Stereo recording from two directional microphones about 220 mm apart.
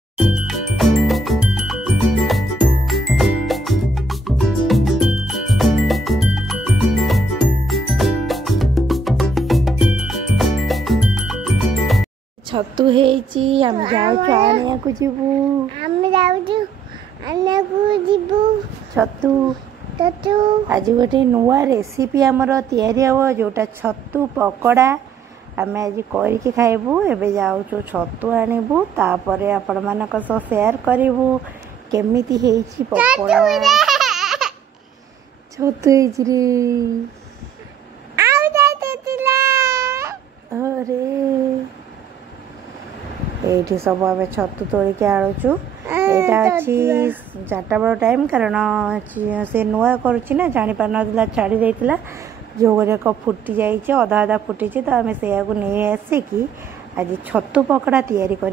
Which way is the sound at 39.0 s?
10° right (ahead or behind).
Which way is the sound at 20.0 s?
20° right (ahead or behind).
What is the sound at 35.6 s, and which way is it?
A woman's voice, 15° right (ahead or behind).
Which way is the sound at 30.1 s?
5° left (ahead or behind).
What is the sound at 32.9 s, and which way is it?
Babbling, 5° right (ahead or behind).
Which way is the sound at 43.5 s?
15° right (ahead or behind).